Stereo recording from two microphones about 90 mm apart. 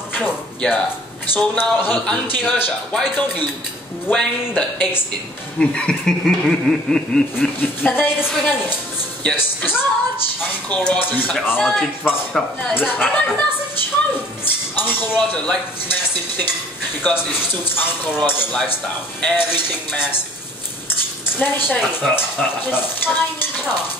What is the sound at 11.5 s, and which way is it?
A man's voice, 5° left (ahead or behind).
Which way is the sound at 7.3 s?
20° left (ahead or behind).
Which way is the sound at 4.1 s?
15° left (ahead or behind).